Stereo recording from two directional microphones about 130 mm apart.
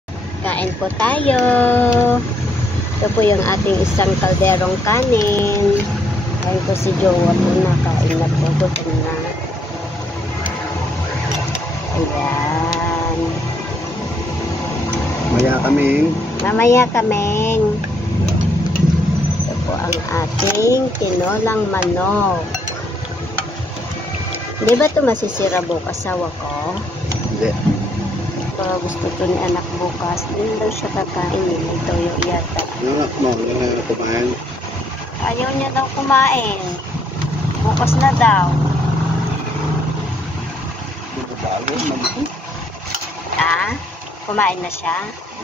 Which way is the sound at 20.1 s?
25° left (ahead or behind).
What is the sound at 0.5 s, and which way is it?
Speech, 10° left (ahead or behind).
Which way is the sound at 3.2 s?
20° left (ahead or behind).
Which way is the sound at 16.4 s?
20° left (ahead or behind).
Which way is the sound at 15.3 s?
15° right (ahead or behind).